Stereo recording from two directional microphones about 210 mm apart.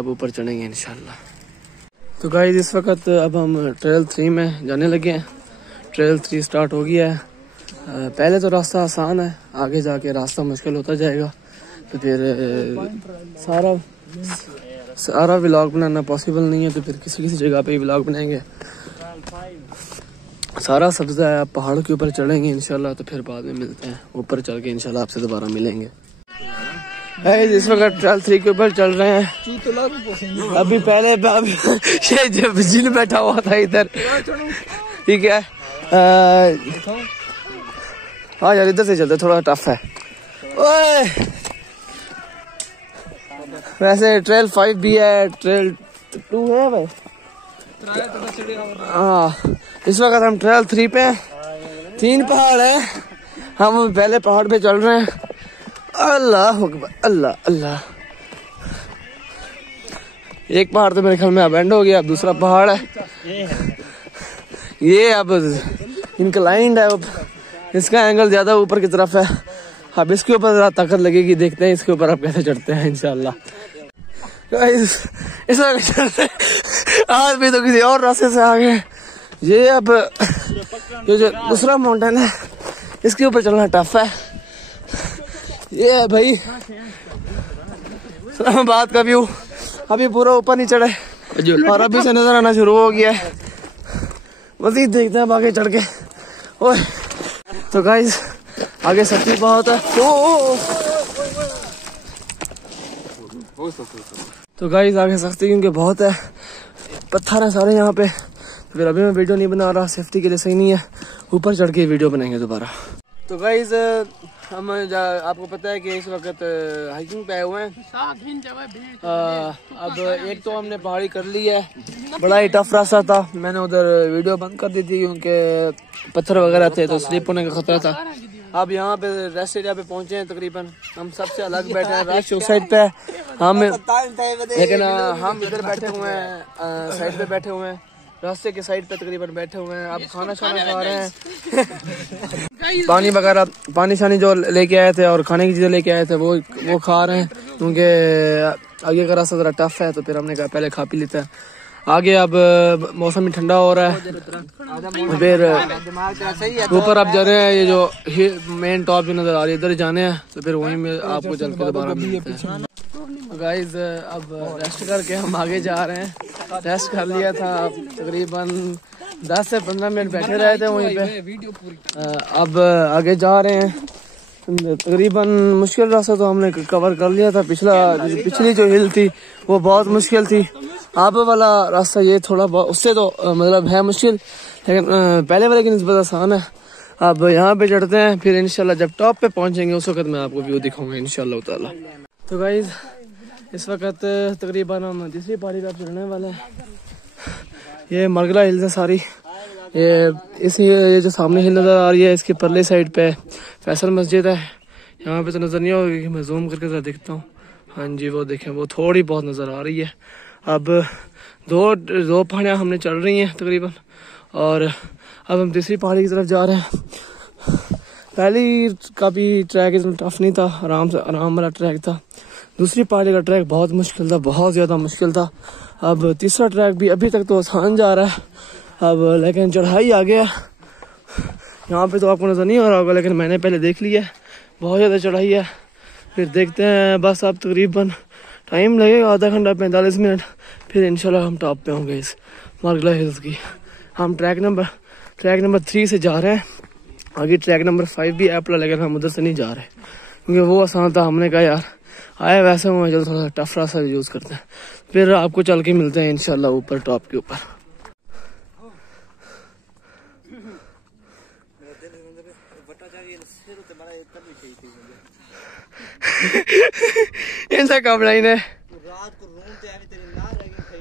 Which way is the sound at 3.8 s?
20° right (ahead or behind).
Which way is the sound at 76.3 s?
20° right (ahead or behind).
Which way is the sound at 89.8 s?
25° right (ahead or behind).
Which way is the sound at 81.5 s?
25° right (ahead or behind).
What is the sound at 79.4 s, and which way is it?
Speech, 25° right (ahead or behind).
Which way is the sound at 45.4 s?
35° right (ahead or behind).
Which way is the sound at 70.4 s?
15° right (ahead or behind).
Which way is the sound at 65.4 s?
15° right (ahead or behind).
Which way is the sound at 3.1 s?
30° right (ahead or behind).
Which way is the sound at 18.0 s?
15° right (ahead or behind).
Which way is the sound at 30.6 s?
30° right (ahead or behind).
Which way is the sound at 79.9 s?
10° right (ahead or behind).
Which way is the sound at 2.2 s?
10° right (ahead or behind).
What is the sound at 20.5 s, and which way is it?
Speech, 5° right (ahead or behind).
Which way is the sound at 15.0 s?
15° right (ahead or behind).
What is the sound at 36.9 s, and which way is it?
Speech, 30° left (ahead or behind).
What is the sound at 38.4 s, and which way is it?
Speech, 20° right (ahead or behind).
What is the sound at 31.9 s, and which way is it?
Speech, centre (ahead or behind).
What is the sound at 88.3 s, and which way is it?
Speech, centre (ahead or behind).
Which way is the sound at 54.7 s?
10° right (ahead or behind).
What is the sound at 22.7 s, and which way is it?
Speech, centre (ahead or behind).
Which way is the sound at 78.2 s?
15° right (ahead or behind).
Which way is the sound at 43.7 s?
15° right (ahead or behind).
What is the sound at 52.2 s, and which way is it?
Speech, 45° right (ahead or behind).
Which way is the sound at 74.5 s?
20° right (ahead or behind).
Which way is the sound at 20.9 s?
15° right (ahead or behind).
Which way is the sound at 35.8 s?
15° left (ahead or behind).